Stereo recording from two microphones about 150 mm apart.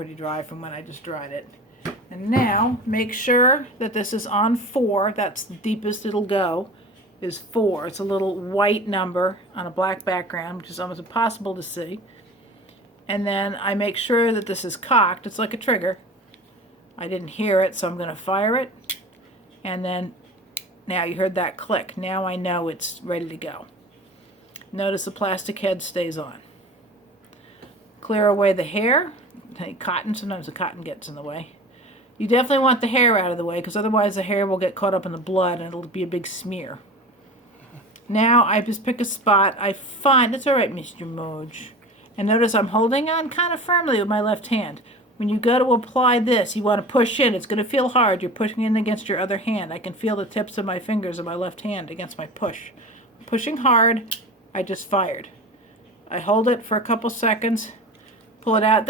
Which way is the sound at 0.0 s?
45° left (ahead or behind).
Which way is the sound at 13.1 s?
40° left (ahead or behind).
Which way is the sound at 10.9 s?
40° left (ahead or behind).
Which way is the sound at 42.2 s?
50° left (ahead or behind).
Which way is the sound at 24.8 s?
50° left (ahead or behind).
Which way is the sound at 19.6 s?
45° left (ahead or behind).